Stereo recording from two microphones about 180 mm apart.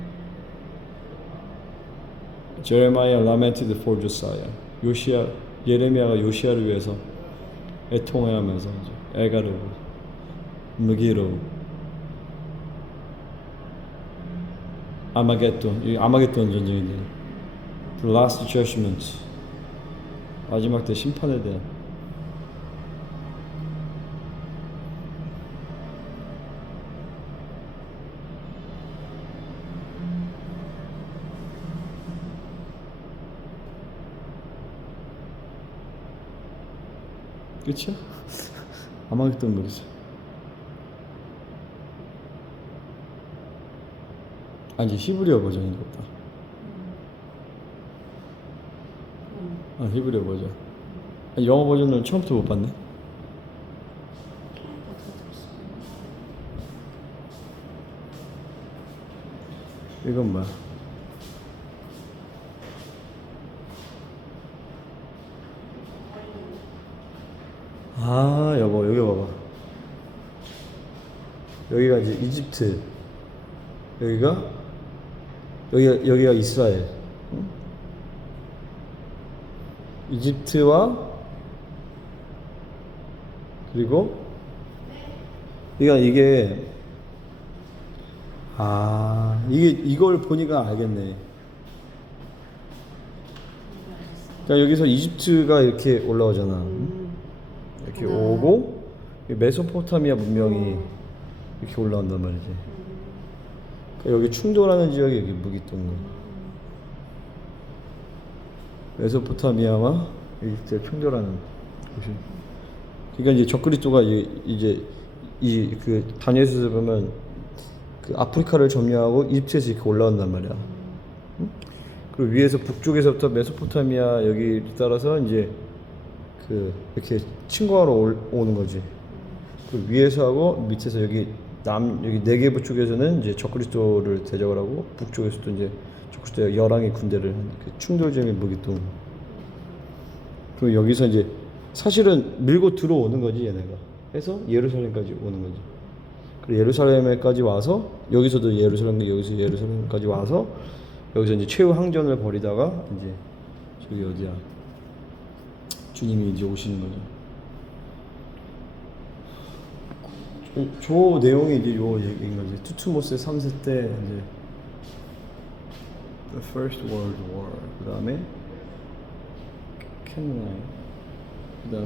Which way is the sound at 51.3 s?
30° left (ahead or behind).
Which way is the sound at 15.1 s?
35° left (ahead or behind).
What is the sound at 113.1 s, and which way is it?
A man's voice, 30° left (ahead or behind).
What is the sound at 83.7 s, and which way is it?
A man's voice, 25° left (ahead or behind).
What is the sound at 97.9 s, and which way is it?
A man's voice, 15° left (ahead or behind).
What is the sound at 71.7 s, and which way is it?
Mantra, 15° left (ahead or behind).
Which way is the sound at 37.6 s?
35° left (ahead or behind).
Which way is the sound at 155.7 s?
30° left (ahead or behind).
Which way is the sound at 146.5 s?
20° left (ahead or behind).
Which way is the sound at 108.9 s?
20° left (ahead or behind).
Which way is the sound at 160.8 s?
30° left (ahead or behind).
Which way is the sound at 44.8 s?
35° left (ahead or behind).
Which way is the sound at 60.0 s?
15° left (ahead or behind).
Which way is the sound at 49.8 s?
35° left (ahead or behind).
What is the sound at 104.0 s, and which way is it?
A man's voice, 25° left (ahead or behind).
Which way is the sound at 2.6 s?
35° left (ahead or behind).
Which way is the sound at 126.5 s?
20° left (ahead or behind).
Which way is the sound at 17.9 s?
40° left (ahead or behind).